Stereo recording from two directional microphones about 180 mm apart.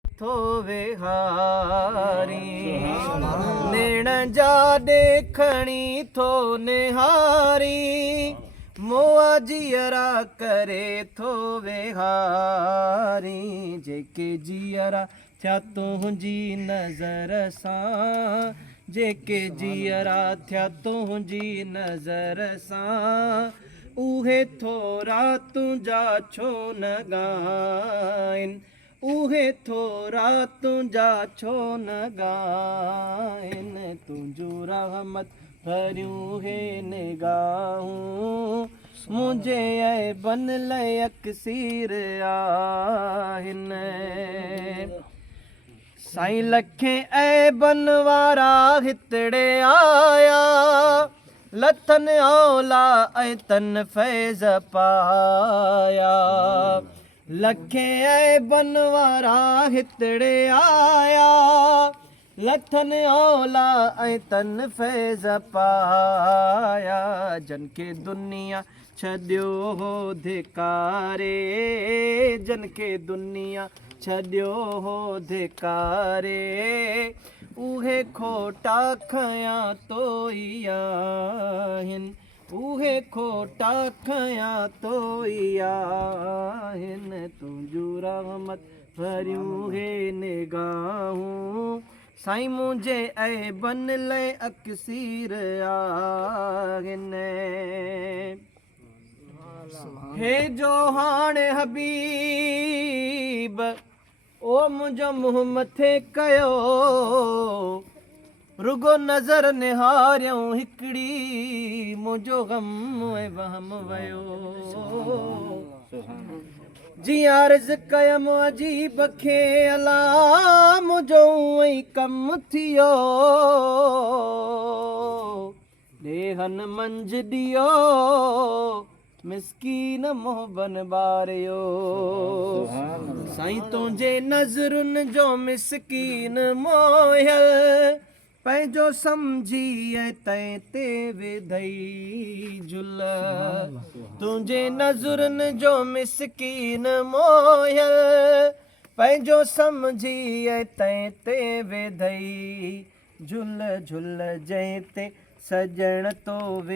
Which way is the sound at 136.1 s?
70° right (ahead or behind).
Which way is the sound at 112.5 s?
65° right (ahead or behind).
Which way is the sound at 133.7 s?
30° right (ahead or behind).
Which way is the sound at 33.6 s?
40° right (ahead or behind).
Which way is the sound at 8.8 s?
20° right (ahead or behind).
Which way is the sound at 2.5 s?
50° right (ahead or behind).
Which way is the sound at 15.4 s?
50° right (ahead or behind).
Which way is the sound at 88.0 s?
15° right (ahead or behind).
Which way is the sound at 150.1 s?
10° left (ahead or behind).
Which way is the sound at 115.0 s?
50° right (ahead or behind).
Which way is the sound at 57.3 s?
45° left (ahead or behind).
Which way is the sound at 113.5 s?
90° right.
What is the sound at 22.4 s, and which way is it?
Mantra, 70° right (ahead or behind).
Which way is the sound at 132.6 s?
65° right (ahead or behind).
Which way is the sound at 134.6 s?
55° right (ahead or behind).